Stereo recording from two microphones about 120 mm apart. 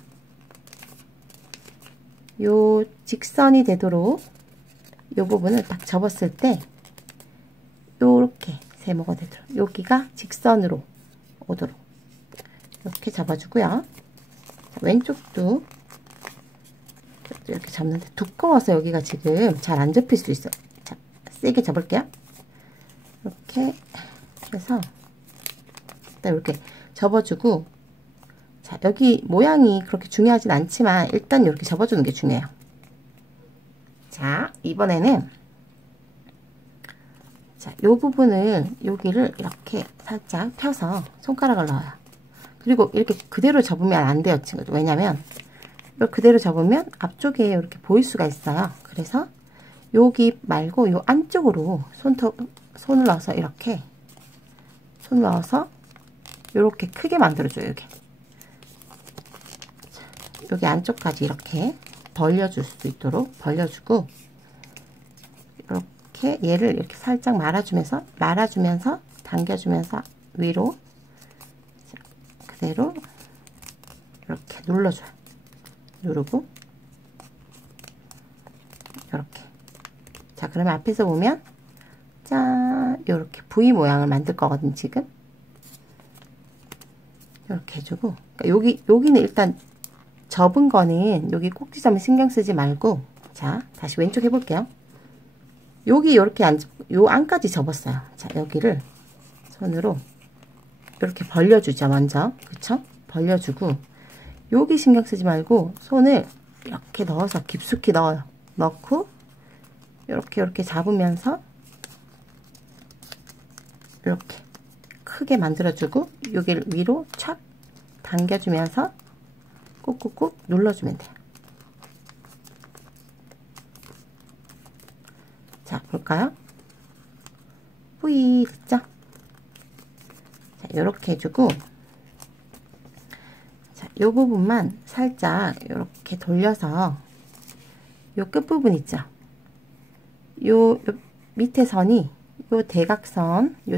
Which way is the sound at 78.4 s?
20° right (ahead or behind).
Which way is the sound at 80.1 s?
25° right (ahead or behind).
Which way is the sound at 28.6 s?
30° right (ahead or behind).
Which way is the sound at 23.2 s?
30° right (ahead or behind).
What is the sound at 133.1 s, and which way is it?
Speech, 25° right (ahead or behind).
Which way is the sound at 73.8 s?
25° right (ahead or behind).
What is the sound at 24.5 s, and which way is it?
Speech, 30° right (ahead or behind).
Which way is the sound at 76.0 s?
25° right (ahead or behind).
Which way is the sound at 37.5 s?
25° right (ahead or behind).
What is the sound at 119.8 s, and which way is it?
A woman's voice, 20° right (ahead or behind).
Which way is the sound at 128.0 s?
25° right (ahead or behind).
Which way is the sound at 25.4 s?
25° right (ahead or behind).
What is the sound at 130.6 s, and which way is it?
A woman's voice, 25° right (ahead or behind).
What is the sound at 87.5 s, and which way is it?
A woman's voice, 25° right (ahead or behind).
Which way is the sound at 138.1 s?
15° right (ahead or behind).